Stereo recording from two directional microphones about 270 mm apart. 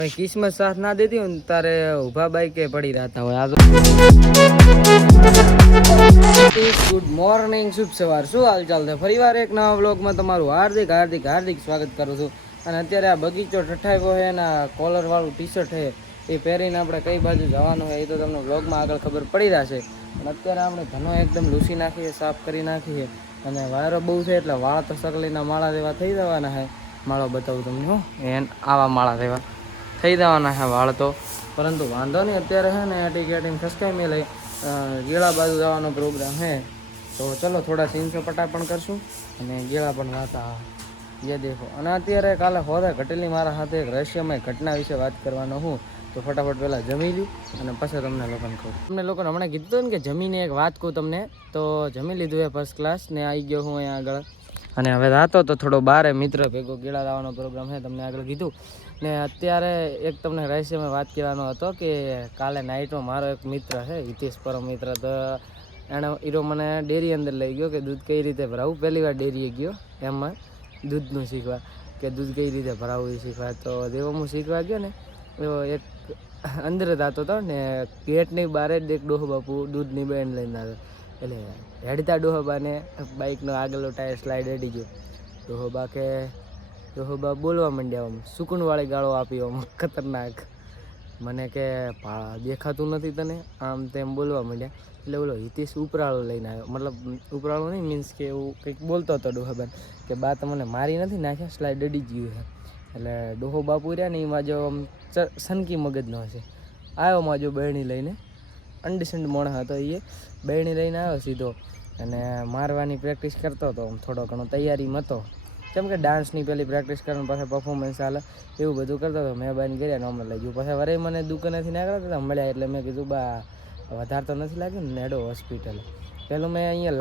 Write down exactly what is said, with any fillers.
કિસ્મત સાથ ના દેતી હોય ને તારે ઉભા બાઈકે પડી રહેતા હોય. ગુડ મોર્નિંગ, શુભ સવાર. શું હાલ ચાલ છે? ફરી વાર એક નવા વ્લોગમાં તમારું હાર્દિક હાર્દિક હાર્દિક સ્વાગત કરું છું. અને અત્યારે આ બગીચો ઠઠાવ્યો છે અને આ કોલર વાળું ટી શર્ટ છે એ પહેરીને આપણે કઈ બાજુ જવાનું હોય એ તો તમને વ્લોગમાં આગળ ખબર પડી રહેશે. પણ અત્યારે આપણે ઘણો એકદમ લૂસી નાખીએ, સાફ કરી નાખીએ અને વાયરો બહુ છે એટલે વાળ તો સકલીના માળા જેવા થઈ જવાના છે. માળો બતાવું તમને હો, એન આવા માળા જેવા થઈ જવાના છે વાળ તો. પરંતુ વાંધો નહીં, અત્યારે છે ને એટી કેટીને ખસકાઈ મેં લઈ ગેળા બાજુ જવાનો પ્રોગ્રામ છે. તો ચલો થોડા સીન સપાટા પણ કરશું અને ગેળા પણ વાતા જે દેખો. અને અત્યારે કાલે હોદે ઘટેલી મારા સાથે એક રહસ્યમય ઘટના વિશે વાત કરવાનો હું. તો ફટાફટ પહેલાં જમી લ્યું અને પછી તમને લોકોને કહું. તમને લોકોને હમણાં કીધું ને કે જમીને એક વાત કહું તમને, તો જમી લીધું એ ફર્સ્ટ ક્લાસ ને આવી ગયો હું અહીંયા આગળ. અને હવે રાતો તો થોડો બારે મિત્ર ભેગો ગેળા લાવવાનો પ્રોગ્રામ છે, તમને આગળ કીધું. ને અત્યારે એક તમને રહસ્યમાં વાત કહેવાનો હતો કે કાલે નાઇટમાં મારો એક મિત્ર છે હિતેશ પરમ મિત્ર, તો એણે હીરો મને ડેરી અંદર લઈ ગયો કે દૂધ કઈ રીતે ભરાવું. પહેલી વાર ડેરીએ ગયો એમાં દૂધનું શીખવા કે દૂધ કઈ રીતે ભરાવું એ શીખવા. તો દેવો હું શીખવા ગયો ને એવો એક અંદર જતો હતો ને ગેટની બહાર જ એક ડોહો બાપુ દૂધની બેન લઈને આવ્યો. એટલે હેડતા ડોહોબાને બાઇકનો આગળનો ટાયર સ્લાઇડ હેડી ગયો. ડોહોબા કે ડોહોબા બોલવા માંડ્યા, આમ સુકૂનવાળી ગાળો આપી, આમ ખતરનાક. મને કે દેખાતું નથી તને, આમ તેમ બોલવા માંડ્યા. એટલે બોલો હિતેશ ઉપરાળો લઈને આવ્યો, મતલબ ઉપરાળો નહીં મીન્સ કે એવું કંઈક બોલતો હતો ડોહોબાને કે બા તમને મારી નથી નાખ્યા, સ્લાઇડ હેડી ગયું છે. એટલે ડોહો બાપુ રહ્યા ને એ માજો આમ સનકી મગજનો હશે. આવ્યો માજો બહેણી લઈને, અનડિસન્ટ મોણ હતો એ, બહેણી લઈને આવ્યો સીધો અને મારવાની પ્રેક્ટિસ કરતો હતો. આમ થોડો ઘણો તૈયારીમાં હતો, કેમ કે ડાન્સની પહેલી પ્રેક્ટિસ કરવાનું પાછા પરફોર્મન્સ હાલે એવું બધું કરતો હતો. મેં બાઈને કર્યા ને હમણાં લઈ ગયું. પછી વરે મને દુકાનેથી નીકળતા હતા મળ્યા એટલે મેં કીધું બા વધારે તો નથી લાગ્યું ને નેડો હોસ્પિટલ. પેલું મેં અહીંયા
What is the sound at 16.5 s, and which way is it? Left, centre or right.
Speech, centre.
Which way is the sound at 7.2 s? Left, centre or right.
Centre.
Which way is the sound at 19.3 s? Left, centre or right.
Centre.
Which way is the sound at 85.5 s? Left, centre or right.
Centre.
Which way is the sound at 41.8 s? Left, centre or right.
Centre.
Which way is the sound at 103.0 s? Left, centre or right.
Centre.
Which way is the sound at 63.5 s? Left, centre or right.
Centre.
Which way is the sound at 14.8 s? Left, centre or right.
Left.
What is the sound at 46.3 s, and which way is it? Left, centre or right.
Speech, centre.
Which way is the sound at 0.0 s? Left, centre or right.
Centre.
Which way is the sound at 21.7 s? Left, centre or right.
Centre.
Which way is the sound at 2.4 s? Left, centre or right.
Centre.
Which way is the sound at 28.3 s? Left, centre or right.
Centre.